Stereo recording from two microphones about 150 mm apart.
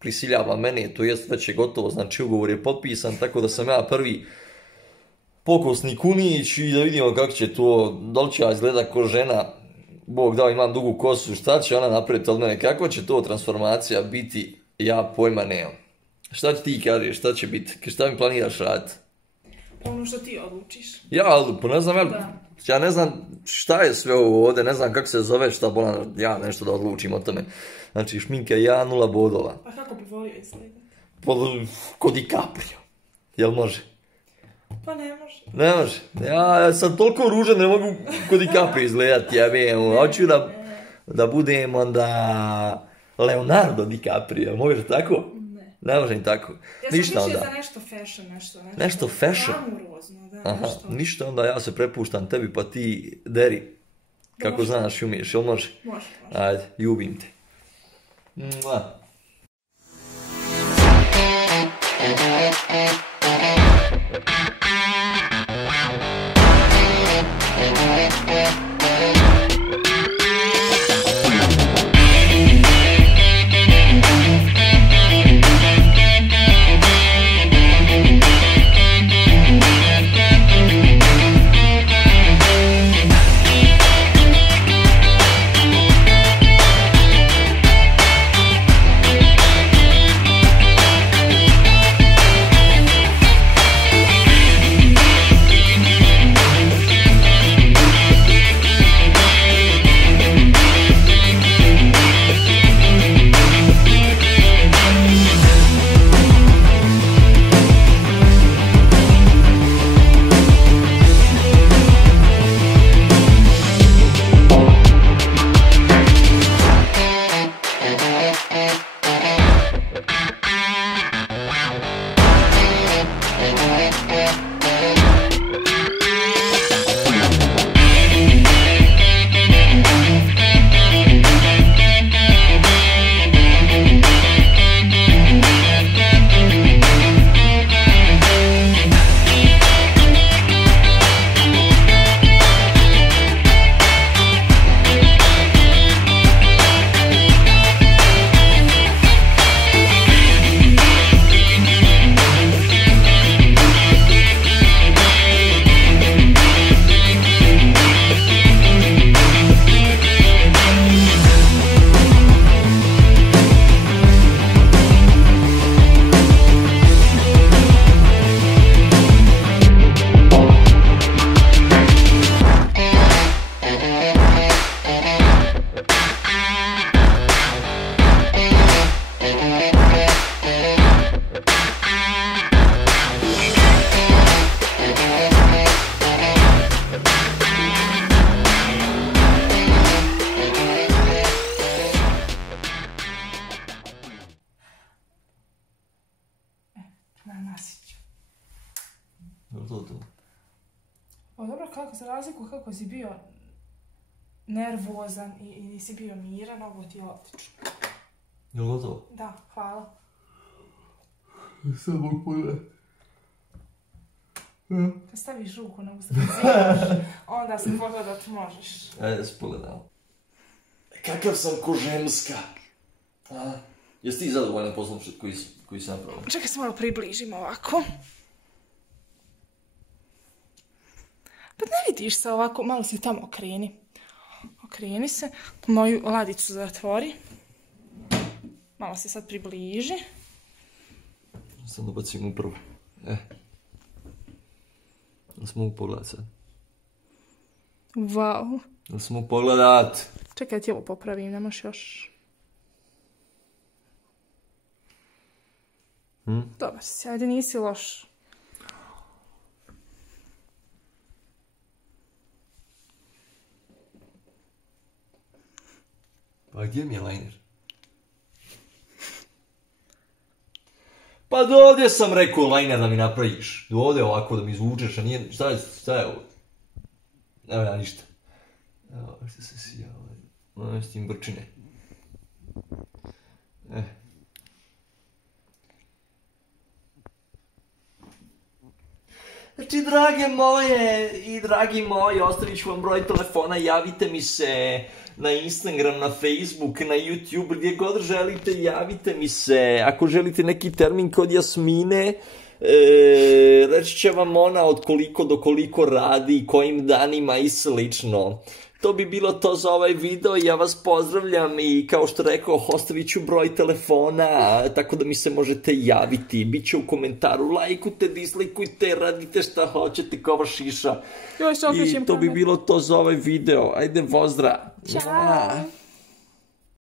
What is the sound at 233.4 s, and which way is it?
Whispering, 50° right (ahead or behind).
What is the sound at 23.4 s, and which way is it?
Speech, 20° right (ahead or behind).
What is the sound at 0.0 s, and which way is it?
A man's voice, 25° right (ahead or behind).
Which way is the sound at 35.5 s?
30° right (ahead or behind).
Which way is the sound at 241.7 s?
30° right (ahead or behind).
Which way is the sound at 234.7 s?
35° right (ahead or behind).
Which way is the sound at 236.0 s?
15° right (ahead or behind).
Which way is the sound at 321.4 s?
25° right (ahead or behind).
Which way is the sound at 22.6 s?
20° right (ahead or behind).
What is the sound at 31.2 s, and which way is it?
Speech, 30° right (ahead or behind).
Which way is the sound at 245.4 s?
15° right (ahead or behind).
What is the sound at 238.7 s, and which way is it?
Speech, 5° right (ahead or behind).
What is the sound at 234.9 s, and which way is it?
A woman's voice, 25° right (ahead or behind).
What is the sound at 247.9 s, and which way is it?
Speech, 10° left (ahead or behind).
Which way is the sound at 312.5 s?
65° right (ahead or behind).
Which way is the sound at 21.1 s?
35° right (ahead or behind).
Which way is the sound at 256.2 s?
15° left (ahead or behind).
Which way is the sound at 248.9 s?
45° right (ahead or behind).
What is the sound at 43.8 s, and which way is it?
Speech, 45° right (ahead or behind).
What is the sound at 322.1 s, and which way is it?
A man's voice, 90° left.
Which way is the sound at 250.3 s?
5° left (ahead or behind).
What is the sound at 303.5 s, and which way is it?
Speech, 55° right (ahead or behind).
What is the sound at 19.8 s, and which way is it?
Speech, 60° right (ahead or behind).